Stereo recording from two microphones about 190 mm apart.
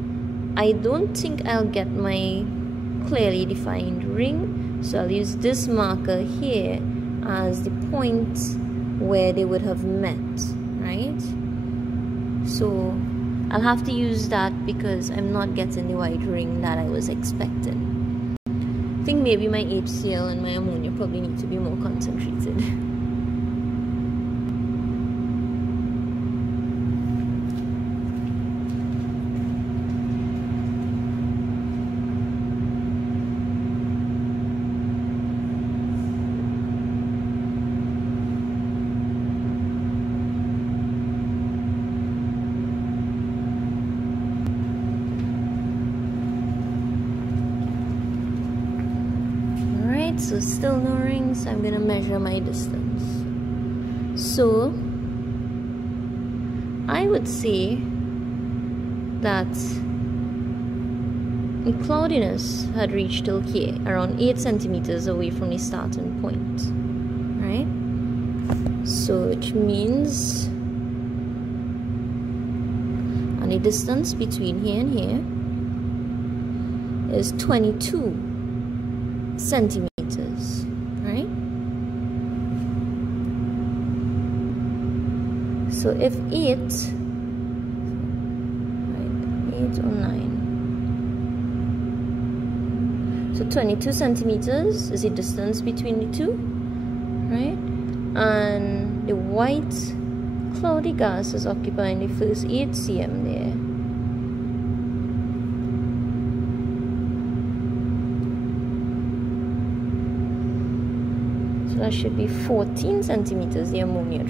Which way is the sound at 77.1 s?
20° right (ahead or behind).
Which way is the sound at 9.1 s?
15° right (ahead or behind).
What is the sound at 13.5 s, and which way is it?
Speech, centre (ahead or behind).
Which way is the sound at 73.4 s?
20° right (ahead or behind).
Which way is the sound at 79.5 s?
20° right (ahead or behind).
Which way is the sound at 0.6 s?
Centre (ahead or behind).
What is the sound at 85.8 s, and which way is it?
A woman's voice, 10° right (ahead or behind).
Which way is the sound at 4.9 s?
5° right (ahead or behind).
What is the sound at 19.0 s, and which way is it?
Speech, 5° right (ahead or behind).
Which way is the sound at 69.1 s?
20° right (ahead or behind).